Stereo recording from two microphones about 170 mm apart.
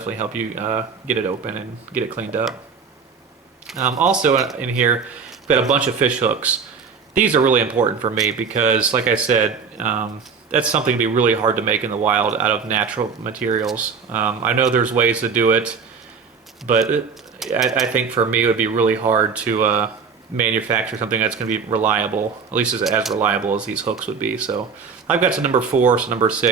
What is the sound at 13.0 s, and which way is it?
Speech, 30° right (ahead or behind).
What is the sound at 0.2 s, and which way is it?
Speech, 45° right (ahead or behind).